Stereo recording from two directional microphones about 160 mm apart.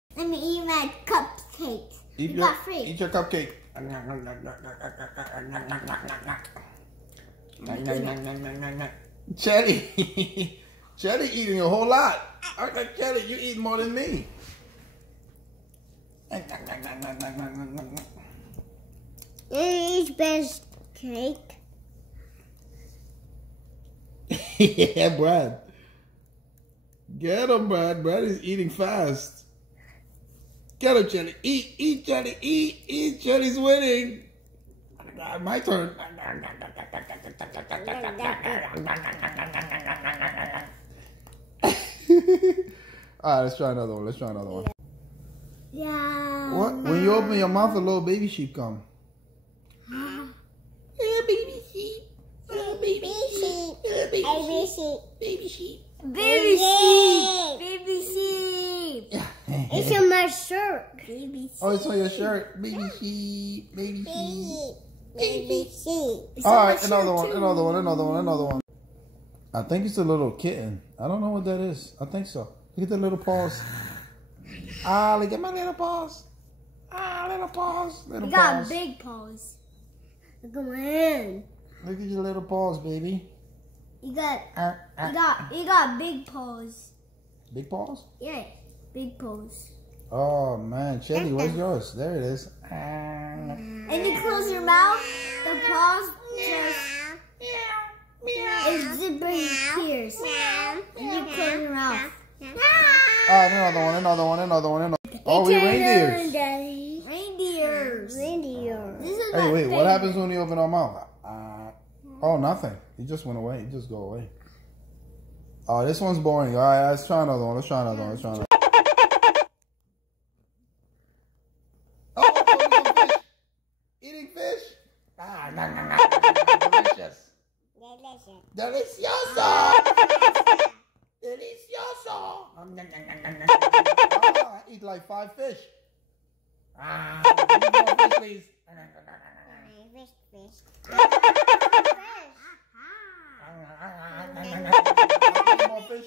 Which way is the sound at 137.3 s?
60° left (ahead or behind).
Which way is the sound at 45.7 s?
20° left (ahead or behind).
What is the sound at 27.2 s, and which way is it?
Speech, 45° right (ahead or behind).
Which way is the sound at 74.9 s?
20° right (ahead or behind).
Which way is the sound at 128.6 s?
25° right (ahead or behind).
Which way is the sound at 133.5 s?
65° left (ahead or behind).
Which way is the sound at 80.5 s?
5° right (ahead or behind).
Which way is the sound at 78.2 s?
10° left (ahead or behind).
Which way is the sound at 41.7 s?
30° right (ahead or behind).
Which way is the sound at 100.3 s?
5° right (ahead or behind).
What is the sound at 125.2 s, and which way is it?
Laughter, 25° right (ahead or behind).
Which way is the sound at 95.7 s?
20° left (ahead or behind).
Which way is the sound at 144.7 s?
65° left (ahead or behind).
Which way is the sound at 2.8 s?
25° right (ahead or behind).